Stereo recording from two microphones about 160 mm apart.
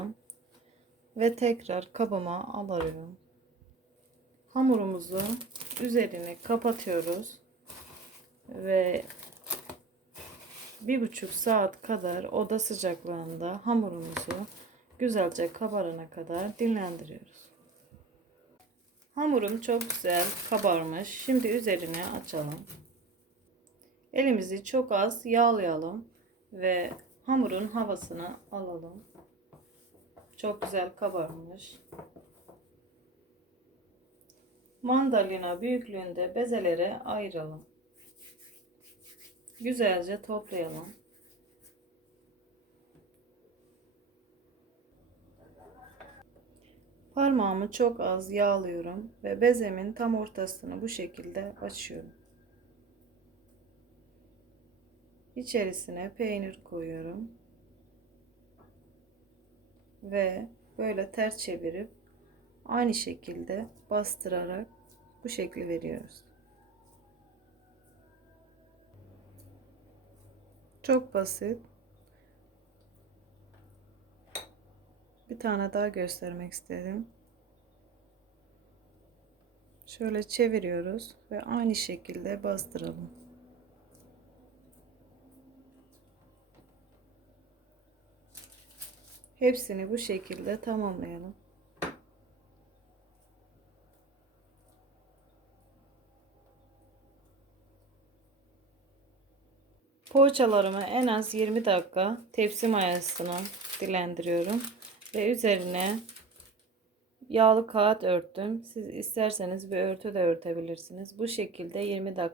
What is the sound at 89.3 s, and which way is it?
Speech, 65° right (ahead or behind).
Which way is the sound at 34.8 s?
50° right (ahead or behind).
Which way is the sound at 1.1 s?
45° right (ahead or behind).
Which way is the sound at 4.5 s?
45° right (ahead or behind).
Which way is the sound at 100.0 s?
35° right (ahead or behind).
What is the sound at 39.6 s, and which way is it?
Speech, 60° right (ahead or behind).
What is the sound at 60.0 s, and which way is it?
A woman's voice, 65° right (ahead or behind).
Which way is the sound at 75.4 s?
80° right.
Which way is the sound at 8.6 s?
55° right (ahead or behind).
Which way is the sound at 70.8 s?
80° right.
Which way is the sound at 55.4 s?
60° right (ahead or behind).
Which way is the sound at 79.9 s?
80° right.